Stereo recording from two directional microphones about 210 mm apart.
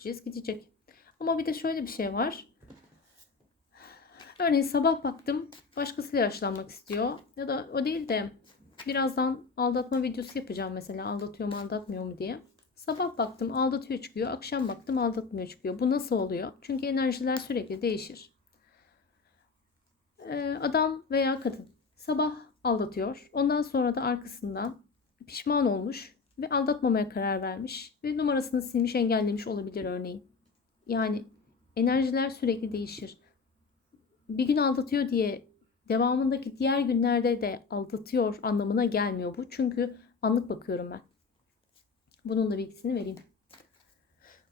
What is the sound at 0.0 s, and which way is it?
A woman's voice, 45° left (ahead or behind).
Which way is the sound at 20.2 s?
50° left (ahead or behind).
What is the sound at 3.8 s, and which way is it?
Speech, 45° left (ahead or behind).